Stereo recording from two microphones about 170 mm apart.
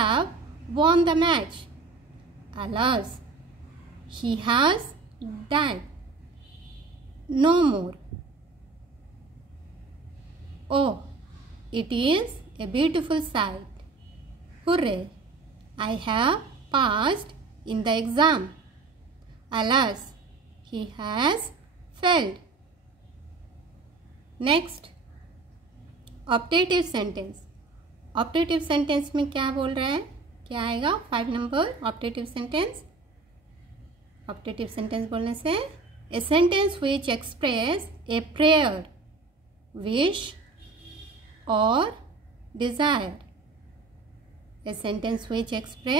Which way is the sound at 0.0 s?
30° right (ahead or behind).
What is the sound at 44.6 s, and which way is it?
A woman's voice, 25° right (ahead or behind).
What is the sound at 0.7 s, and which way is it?
A woman's voice, 30° right (ahead or behind).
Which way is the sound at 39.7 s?
30° right (ahead or behind).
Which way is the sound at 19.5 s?
25° right (ahead or behind).